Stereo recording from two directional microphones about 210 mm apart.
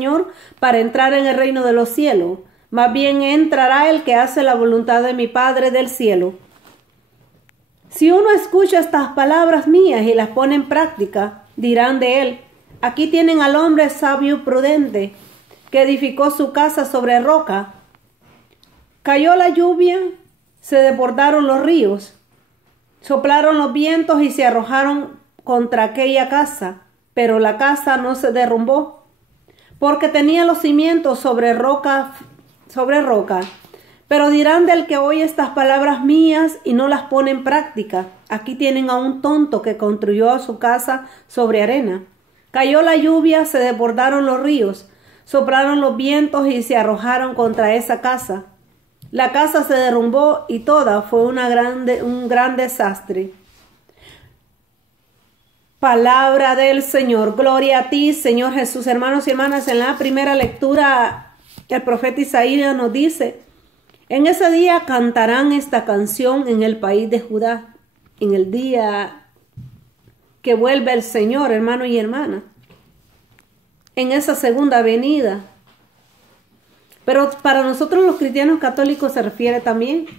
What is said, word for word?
Señor para entrar en el reino de los cielos. Más bien entrará el que hace la voluntad de mi Padre del cielo. Si uno escucha estas palabras mías y las pone en práctica, dirán de él: aquí tienen al hombre sabio y prudente, que edificó su casa sobre roca. Cayó la lluvia, se desbordaron los ríos, soplaron los vientos y se arrojaron contra aquella casa, pero la casa no se derrumbó, porque tenía los cimientos sobre roca, sobre roca. Pero dirán del que oye estas palabras mías y no las pone en práctica: aquí tienen a un tonto que construyó su casa sobre arena. Cayó la lluvia, se desbordaron los ríos, soplaron los vientos y se arrojaron contra esa casa. La casa se derrumbó y toda fue una grande, un gran desastre. Palabra del Señor. Gloria a ti, Señor Jesús. Hermanos y hermanas, en la primera lectura el profeta Isaías nos dice: en ese día cantarán esta canción en el país de Judá, en el día que vuelve el Señor, hermano y hermana, en esa segunda venida. Pero para nosotros los cristianos católicos se refiere también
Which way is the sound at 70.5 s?
Centre (ahead or behind).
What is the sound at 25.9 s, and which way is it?
A woman's voice, 55° right (ahead or behind).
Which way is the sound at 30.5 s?
Centre (ahead or behind).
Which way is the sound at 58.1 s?
Centre (ahead or behind).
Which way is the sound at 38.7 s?
5° left (ahead or behind).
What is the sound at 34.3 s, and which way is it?
A woman's voice, 55° right (ahead or behind).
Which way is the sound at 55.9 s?
55° right (ahead or behind).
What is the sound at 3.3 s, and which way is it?
Speech, centre (ahead or behind).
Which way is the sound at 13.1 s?
Centre (ahead or behind).